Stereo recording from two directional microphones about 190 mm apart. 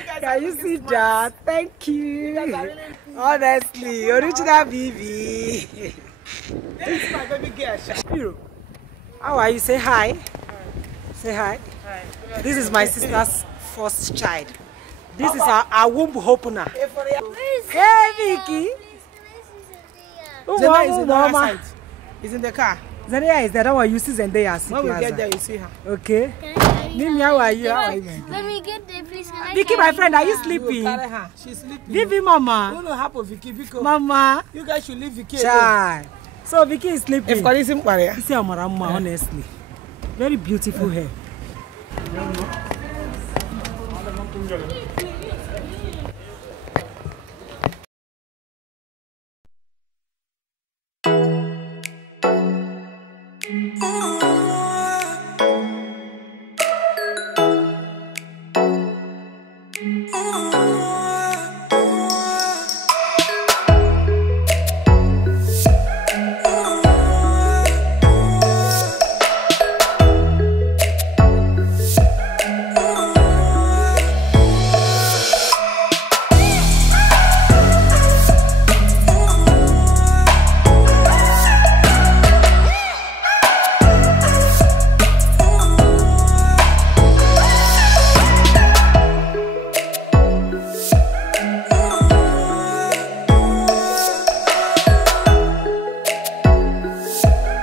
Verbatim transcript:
Can you see that? Thank you. Really honestly, original Vivi. This is my baby girl. How are you? Say hi. Hi. Say hi. Hi. This is my sister's first child. This is our, our womb opener. Hey, Vicky. Zendaya is in the other side. Is in the car. Zendaya is there. That one you see Zendaya. When we get there, you see her. Okay. Mimi, how are you? How are you? When we get there, please. Can I Vicky, my friend, are you sleeping? She's sleeping. Vivi, Mama. What will happen, Vicky? Vicky. Mama. You guys should leave Vicky. Child. So Vicky is sleeping. If you see her mama, honestly, very beautiful hair.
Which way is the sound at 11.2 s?
5° left (ahead or behind).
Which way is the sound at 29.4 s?
Centre (ahead or behind).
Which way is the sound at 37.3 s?
55° right (ahead or behind).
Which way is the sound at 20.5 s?
10° left (ahead or behind).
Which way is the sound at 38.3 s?
Centre (ahead or behind).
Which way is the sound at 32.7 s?
20° right (ahead or behind).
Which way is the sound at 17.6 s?
5° left (ahead or behind).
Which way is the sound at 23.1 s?
10° left (ahead or behind).